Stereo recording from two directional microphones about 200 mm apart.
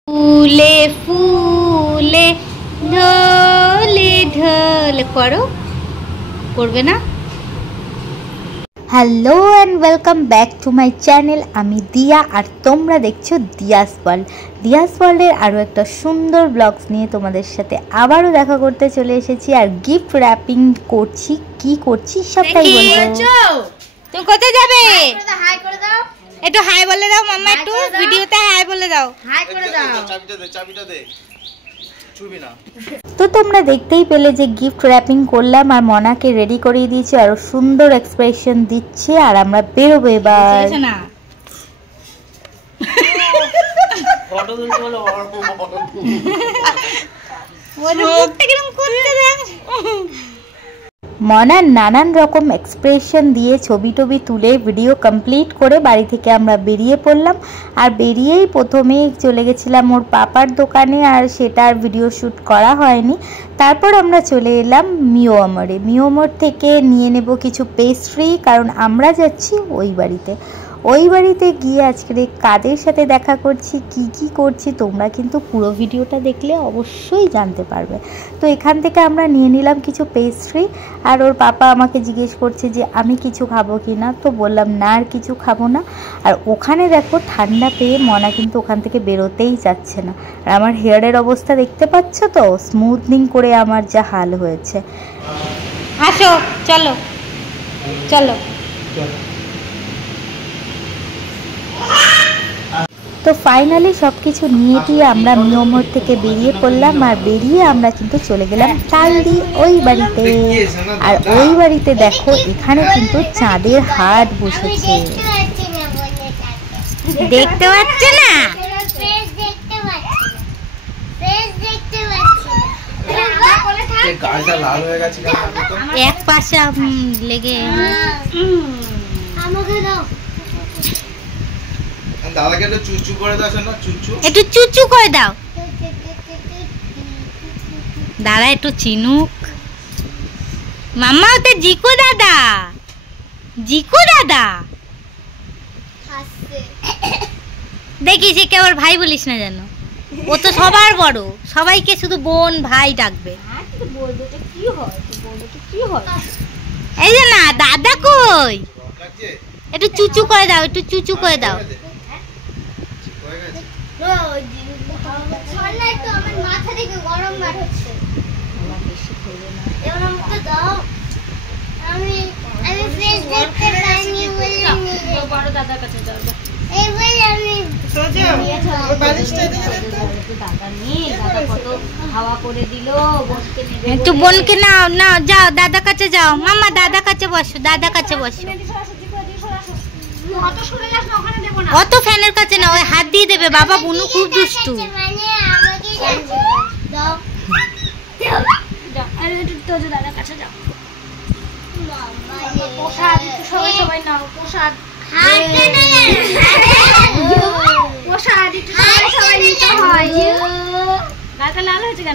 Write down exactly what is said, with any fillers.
फूले फूले ढले ढले करो करबे ना। Hello and welcome back to my channel आमी दिया और तोमरा देखछो दियास वर्ल्ड। दियास वर्ल्डेर आरो एकटा सुंदर ब्लग्स निये तोमादेर साथे आबारो देखा करते चले एसेछि और गिफ्ट रैपिंग करछि कि करछि सबटाई बोलबो। तुम कोথায় যাবে? হাই করে দাও, একটু হাই বলে দাও মাম্মা, একটু ভিডিওতে হাই বলে দাও, হাই করে দাও, চাবিটা দে চাবিটা দে ছুবি না। তো তোমরা দেখতেই পেলে যে গিফট র‍্যাপিং করলাম আর মনাকে রেডি করিয়ে দিয়েছি আর সুন্দর এক্সপ্রেশন দিচ্ছে আর আমরা বেরোবো এবার। ফটো তুলতে বলো ওরে মুখটা কিরকম করতে দেখ। মনা নানান রকম এক্সপ্রেশন দিয়ে ছবি টবি তুলে ভিডিও কমপ্লিট করে বাড়ি থেকে আমরা বেরিয়ে পড়লাম আর বেরিয়েই প্রথমেই চলে গেছিলাম ওর পাপার দোকানে আর সেটার ভিডিও শ্যুট করা হয়নি। তারপর আমরা চলে এলাম মিওমরে। মিওমর থেকে নিয়ে নেব কিছু পেস্ট্রি কারণ আমরা যাচ্ছি ওই বাড়িতে। ওই বাড়িতে গিয়ে আজকে কাদের সাথে দেখা করছি কি কি করছি তোমরা কিন্তু পুরো ভিডিওটা দেখলে অবশ্যই জানতে পারবে। তো এখান থেকে আমরা নিয়ে নিলাম কিছু পেস্ট্রি আর ওর পাপা আমাকে জিজ্ঞেস করছে যে আমি কিছু খাবো কি না, তো বললাম না আর কিছু খাবো না। আর ওখানে দেখো ঠান্ডা পেয়ে মনা কিন্তু ওখান থেকে বেরোতেই যাচ্ছে না। আর আমার হেয়ারের অবস্থা দেখতে পাচ্ছ তো, স্মুথনিং করে আমার যা হাল হয়েছে। আসো চলো চলো। তো ফাইনালি সব কিছু নিয়ে দিয়ে আমরা মিওমর থেকে বেরিয়ে পড়লাম আর বেরিয়ে আমরা কিন্তু চলে গেলাম তালদি ওই বাড়িতে। আর ওই বাড়িতে দেখো এখানে কিন্তু চাঁদের হাট বসেছে, দেখতে পাচ্ছ না? এক পাশে লেগে আমাকে দাও, দাদাকে একটু চুচু করে দাও না, চুচু একটু চুচু করে দাও দাদা, একটু চিনুক মাম্মা। ওতে জিকু দাদা, জিকু দাদা হাসছে দেখিস, একে আবার ভাই বলিস না জানো, ও তো সবার বড়, সবাইকে শুধু বোন ভাই ডাকবে। বলতে কি হয়, বলতে কি হয়, এই যে না দাদা কই, একটু চুচু করে দাও, একটু চুচু করে দাও। একটু বোনকে নাও না, যাও দাদা কাছে যাও মাম্মা, দাদা কাছে বসো, দাদা কাছে বসো। অত ফ্যানের কাছে না, ওই হাত দিয়ে দেবে বাবা, বুনু খুব দুষ্টু।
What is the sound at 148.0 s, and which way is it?
A woman's voice, centre (ahead or behind).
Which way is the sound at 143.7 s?
Centre (ahead or behind).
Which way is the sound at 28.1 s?
5° right (ahead or behind).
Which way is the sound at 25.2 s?
40° right (ahead or behind).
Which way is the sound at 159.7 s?
Centre (ahead or behind).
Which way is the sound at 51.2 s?
15° right (ahead or behind).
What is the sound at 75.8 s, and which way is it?
A woman's voice, 35° right (ahead or behind).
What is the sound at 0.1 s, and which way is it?
Child singing, 5° left (ahead or behind).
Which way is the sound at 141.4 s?
5° left (ahead or behind).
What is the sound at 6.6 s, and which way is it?
A woman's voice, centre (ahead or behind).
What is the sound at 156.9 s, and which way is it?
Speech, 5° right (ahead or behind).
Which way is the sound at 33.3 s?
20° right (ahead or behind).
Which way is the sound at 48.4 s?
30° right (ahead or behind).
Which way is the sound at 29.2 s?
45° right (ahead or behind).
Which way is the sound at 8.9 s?
15° right (ahead or behind).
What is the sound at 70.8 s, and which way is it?
A woman's voice, 20° right (ahead or behind).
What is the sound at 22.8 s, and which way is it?
A woman's voice, 30° right (ahead or behind).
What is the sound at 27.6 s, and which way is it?
A woman's voice, 45° right (ahead or behind).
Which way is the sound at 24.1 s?
5° right (ahead or behind).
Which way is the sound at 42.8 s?
30° left (ahead or behind).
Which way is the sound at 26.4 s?
5° right (ahead or behind).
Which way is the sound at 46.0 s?
30° right (ahead or behind).